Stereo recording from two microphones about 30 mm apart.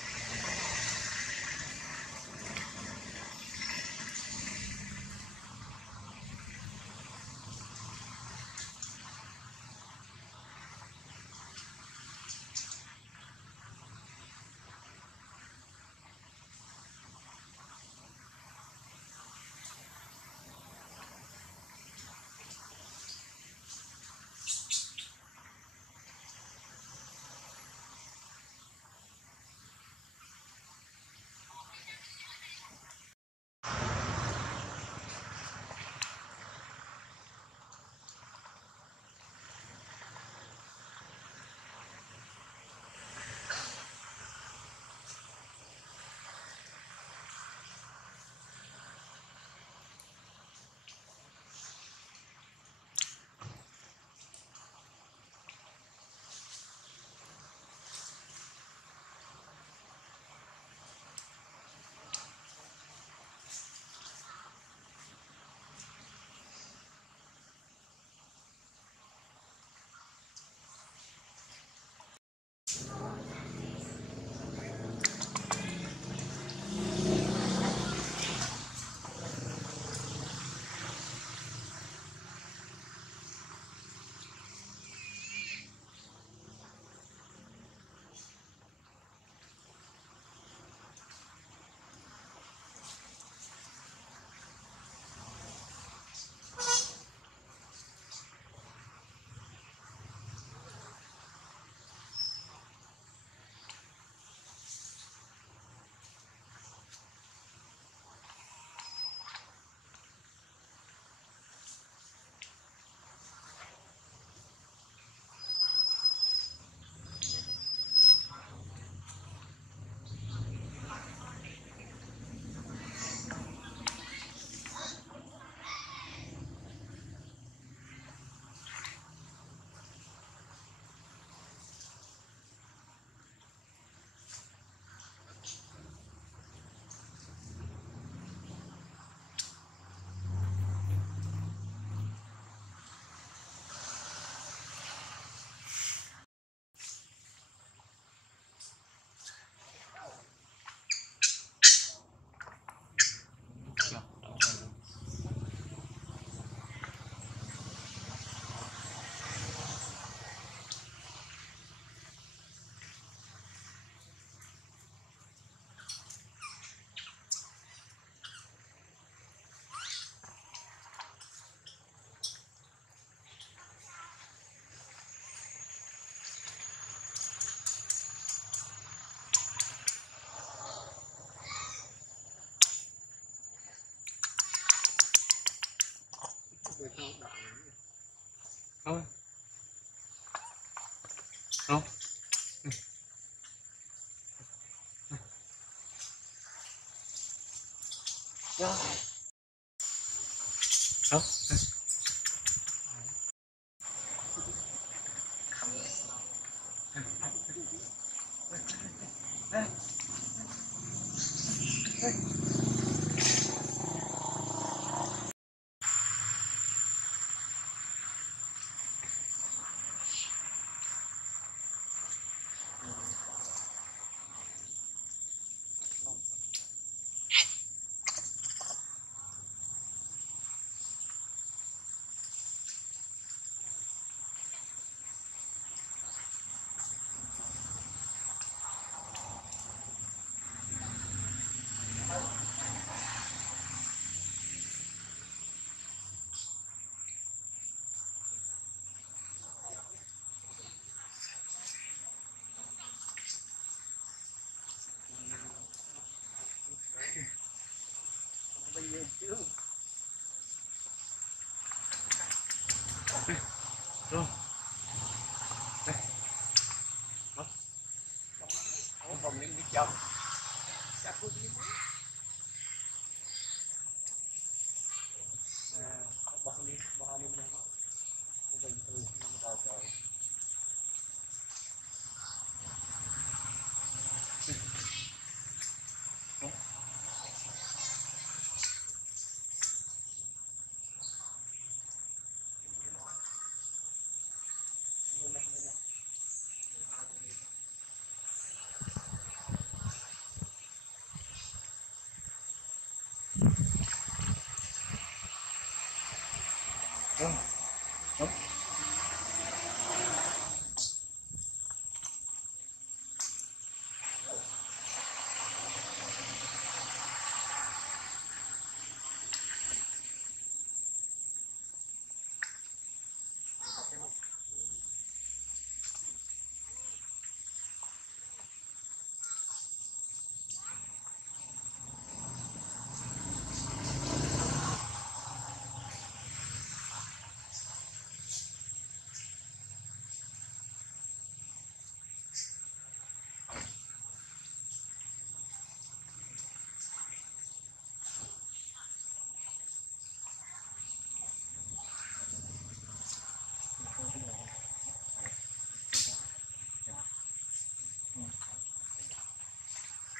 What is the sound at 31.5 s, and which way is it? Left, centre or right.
Music, centre.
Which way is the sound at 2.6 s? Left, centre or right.
Centre.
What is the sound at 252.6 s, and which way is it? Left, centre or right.
Cricket, centre.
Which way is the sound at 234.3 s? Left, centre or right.
Centre.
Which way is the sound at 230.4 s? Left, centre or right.
Centre.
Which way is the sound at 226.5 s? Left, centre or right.
Right.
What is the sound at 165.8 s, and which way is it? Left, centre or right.
Squawk, centre.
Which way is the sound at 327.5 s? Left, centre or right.
Centre.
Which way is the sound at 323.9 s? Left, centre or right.
Centre.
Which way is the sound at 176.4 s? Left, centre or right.
Centre.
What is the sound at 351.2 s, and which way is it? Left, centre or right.
Wild animals, centre.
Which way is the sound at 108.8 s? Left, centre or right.
Centre.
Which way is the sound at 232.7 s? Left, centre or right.
Right.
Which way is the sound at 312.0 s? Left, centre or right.
Centre.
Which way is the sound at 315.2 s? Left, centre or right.
Centre.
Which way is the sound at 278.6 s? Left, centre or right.
Centre.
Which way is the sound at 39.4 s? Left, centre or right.
Right.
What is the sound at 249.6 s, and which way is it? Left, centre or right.
Cricket, centre.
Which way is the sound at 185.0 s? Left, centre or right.
Right.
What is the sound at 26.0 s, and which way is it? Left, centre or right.
Vehicle, centre.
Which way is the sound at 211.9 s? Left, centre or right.
Centre.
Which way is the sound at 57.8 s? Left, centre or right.
Centre.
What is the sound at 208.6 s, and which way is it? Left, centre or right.
Cricket, centre.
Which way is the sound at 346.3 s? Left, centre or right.
Centre.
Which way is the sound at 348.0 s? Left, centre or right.
Centre.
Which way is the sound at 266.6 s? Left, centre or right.
Centre.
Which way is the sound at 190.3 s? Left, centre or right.
Centre.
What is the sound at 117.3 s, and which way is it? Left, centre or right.
Chirp tone, centre.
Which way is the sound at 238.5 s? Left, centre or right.
Centre.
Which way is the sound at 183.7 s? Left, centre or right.
Right.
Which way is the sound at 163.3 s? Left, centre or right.
Centre.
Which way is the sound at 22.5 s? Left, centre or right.
Centre.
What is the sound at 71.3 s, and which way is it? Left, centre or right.
Bathtub, centre.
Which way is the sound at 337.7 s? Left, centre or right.
Centre.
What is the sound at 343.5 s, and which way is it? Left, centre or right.
Vehicle, centre.